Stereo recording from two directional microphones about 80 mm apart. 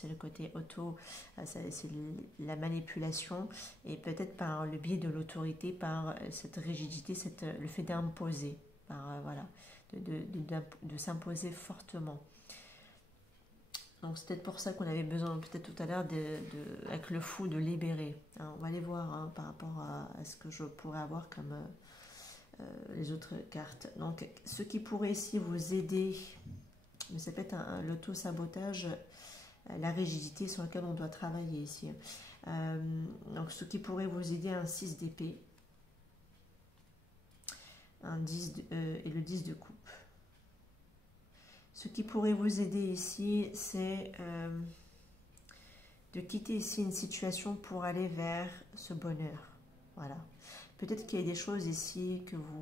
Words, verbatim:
c'est le côté auto, c'est la manipulation, et peut-être par le biais de l'autorité, par cette rigidité, cette, le fait d'imposer, par voilà, de, de, de, de s'imposer fortement. Donc c'est peut-être pour ça qu'on avait besoin, peut-être tout à l'heure, de, de, avec le fou, de libérer. Hein, on va aller voir hein, par rapport à, à ce que je pourrais avoir comme euh, les autres cartes. Donc ce qui pourrait ici vous aider, mais ça peut être l'auto-sabotage, la rigidité sur laquelle on doit travailler ici. Euh, donc ce qui pourrait vous aider, un six d'épée, un dix de, euh, et le dix de coupe. Ce qui pourrait vous aider ici, c'est euh, de quitter ici une situation pour aller vers ce bonheur. Voilà. Peut-être qu'il y a des choses ici que vous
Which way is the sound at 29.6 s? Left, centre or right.
Left.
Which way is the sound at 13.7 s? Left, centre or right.
Left.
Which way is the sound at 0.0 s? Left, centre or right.
Centre.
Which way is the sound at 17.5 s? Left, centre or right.
Centre.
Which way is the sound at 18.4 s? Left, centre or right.
Left.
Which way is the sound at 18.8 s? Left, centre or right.
Left.